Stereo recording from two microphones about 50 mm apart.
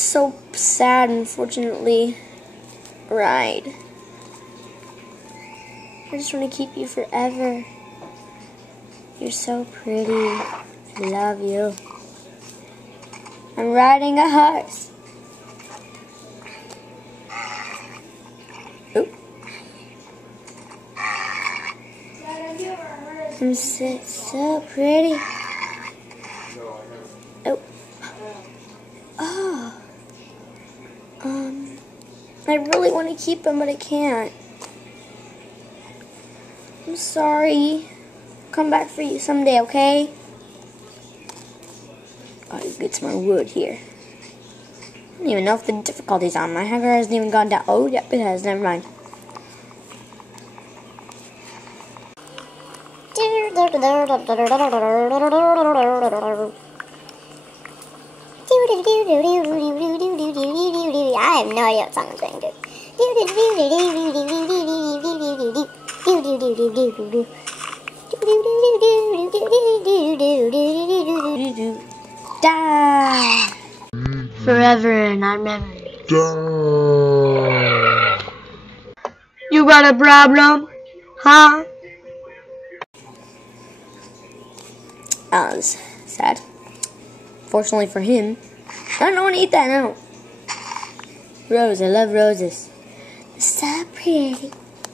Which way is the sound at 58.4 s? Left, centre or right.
Centre.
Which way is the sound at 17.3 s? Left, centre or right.
Centre.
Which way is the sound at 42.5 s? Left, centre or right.
Centre.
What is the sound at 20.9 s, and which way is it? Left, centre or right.
Mechanisms, right.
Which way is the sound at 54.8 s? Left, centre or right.
Centre.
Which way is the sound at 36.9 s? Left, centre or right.
Centre.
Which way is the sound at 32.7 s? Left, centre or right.
Centre.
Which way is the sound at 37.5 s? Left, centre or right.
Left.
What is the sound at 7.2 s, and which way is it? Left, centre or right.
Speech, left.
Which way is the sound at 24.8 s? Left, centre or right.
Centre.